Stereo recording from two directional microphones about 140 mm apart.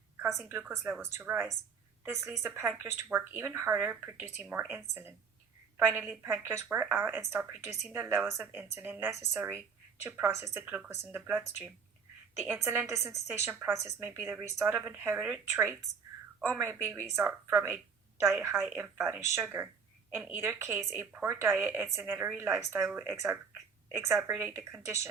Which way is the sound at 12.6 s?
20° right (ahead or behind).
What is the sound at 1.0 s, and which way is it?
Speech, 15° right (ahead or behind).